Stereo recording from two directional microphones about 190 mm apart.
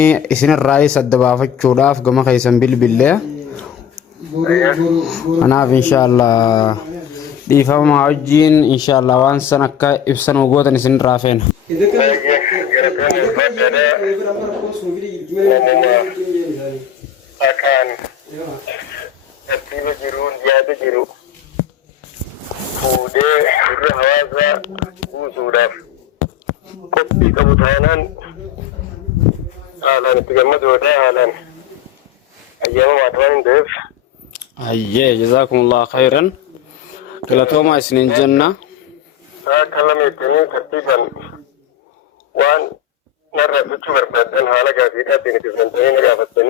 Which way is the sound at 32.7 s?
55° left (ahead or behind).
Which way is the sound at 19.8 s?
50° left (ahead or behind).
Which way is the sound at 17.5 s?
60° left (ahead or behind).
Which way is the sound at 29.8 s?
50° left (ahead or behind).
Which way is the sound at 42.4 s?
55° left (ahead or behind).